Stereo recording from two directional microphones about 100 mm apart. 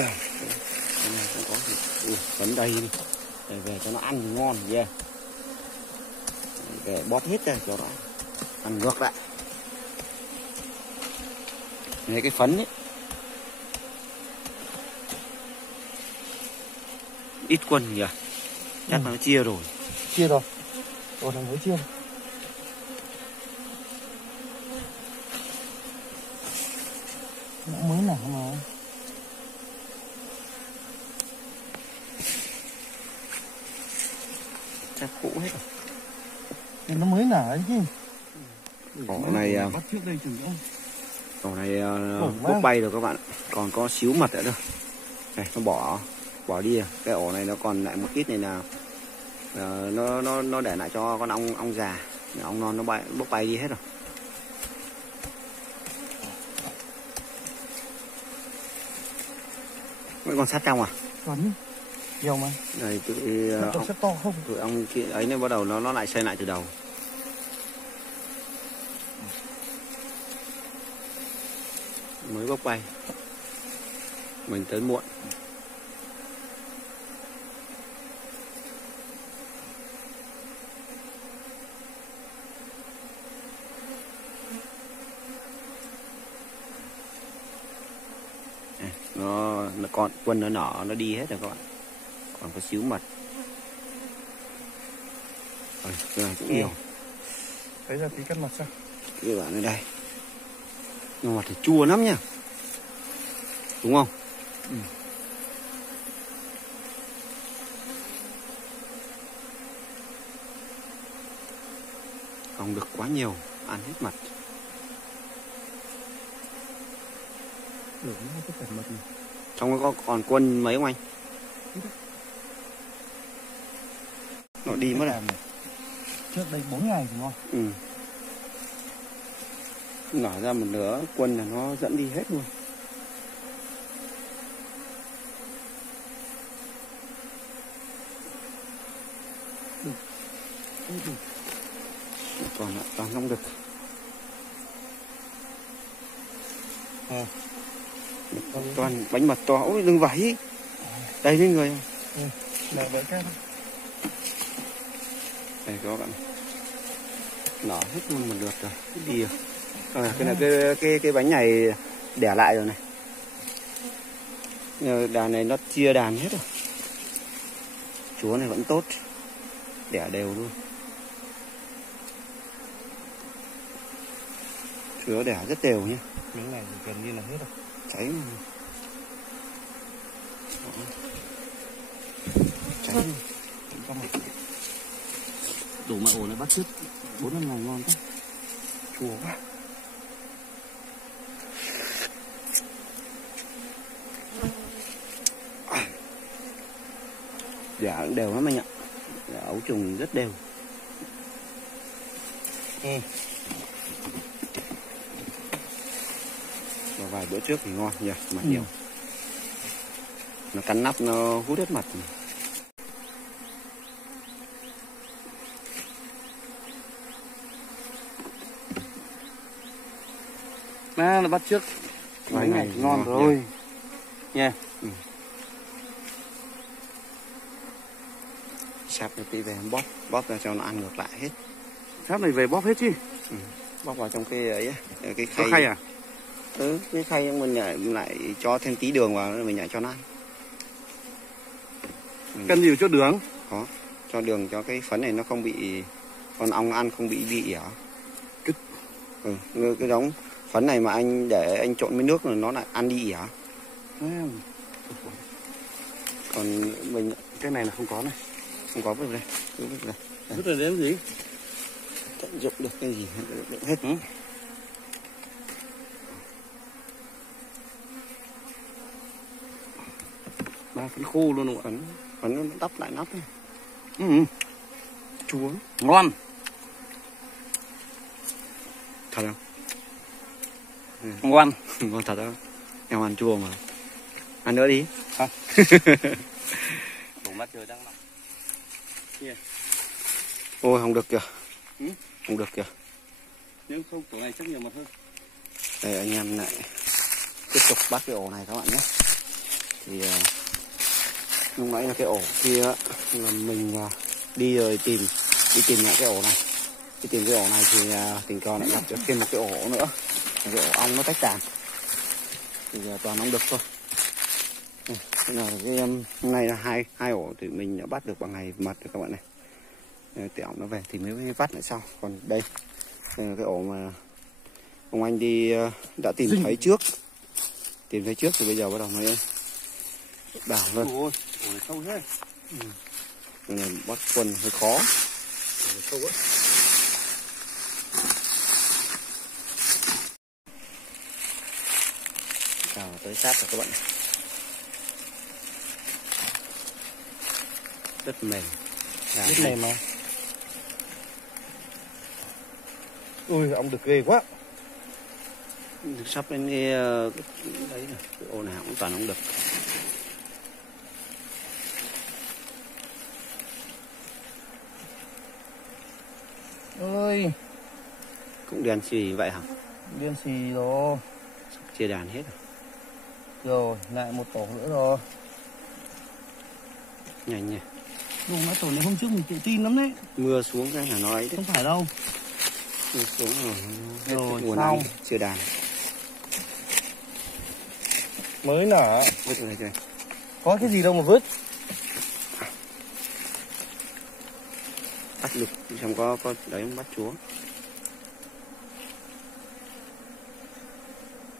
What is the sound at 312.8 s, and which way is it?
Speech, 50° right (ahead or behind).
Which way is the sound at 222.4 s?
25° left (ahead or behind).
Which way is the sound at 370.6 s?
50° left (ahead or behind).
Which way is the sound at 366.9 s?
50° left (ahead or behind).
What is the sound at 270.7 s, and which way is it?
Insect, centre (ahead or behind).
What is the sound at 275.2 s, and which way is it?
Speech, 5° left (ahead or behind).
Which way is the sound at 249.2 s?
10° right (ahead or behind).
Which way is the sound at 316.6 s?
5° right (ahead or behind).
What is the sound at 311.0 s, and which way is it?
Speech, 45° right (ahead or behind).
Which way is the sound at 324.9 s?
5° right (ahead or behind).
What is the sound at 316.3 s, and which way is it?
Speech, 25° right (ahead or behind).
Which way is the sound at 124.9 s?
5° right (ahead or behind).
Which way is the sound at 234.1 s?
25° left (ahead or behind).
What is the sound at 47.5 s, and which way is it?
Speech, 10° right (ahead or behind).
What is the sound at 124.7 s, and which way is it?
Speech, 5° right (ahead or behind).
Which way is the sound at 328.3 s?
55° left (ahead or behind).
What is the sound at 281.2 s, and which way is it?
Speech, centre (ahead or behind).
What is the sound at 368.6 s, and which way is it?
Speech, centre (ahead or behind).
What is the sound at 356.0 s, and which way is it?
Speech, centre (ahead or behind).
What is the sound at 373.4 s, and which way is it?
Bee, 55° left (ahead or behind).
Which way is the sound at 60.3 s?
25° right (ahead or behind).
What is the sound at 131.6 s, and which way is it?
Speech, 30° left (ahead or behind).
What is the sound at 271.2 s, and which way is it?
Speech, centre (ahead or behind).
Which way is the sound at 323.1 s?
25° right (ahead or behind).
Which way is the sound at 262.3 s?
75° left (ahead or behind).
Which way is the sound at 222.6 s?
Centre (ahead or behind).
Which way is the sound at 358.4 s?
5° right (ahead or behind).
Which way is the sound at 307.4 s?
30° right (ahead or behind).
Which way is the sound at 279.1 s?
5° left (ahead or behind).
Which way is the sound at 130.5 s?
15° left (ahead or behind).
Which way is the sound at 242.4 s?
20° right (ahead or behind).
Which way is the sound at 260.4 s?
75° left (ahead or behind).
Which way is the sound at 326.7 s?
45° left (ahead or behind).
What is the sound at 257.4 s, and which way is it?
Bee, 5° left (ahead or behind).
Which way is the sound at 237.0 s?
30° left (ahead or behind).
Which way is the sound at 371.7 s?
Centre (ahead or behind).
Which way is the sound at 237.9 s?
Centre (ahead or behind).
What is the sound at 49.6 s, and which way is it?
Speech, 5° right (ahead or behind).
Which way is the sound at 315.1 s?
30° right (ahead or behind).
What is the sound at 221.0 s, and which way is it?
Insect, 10° right (ahead or behind).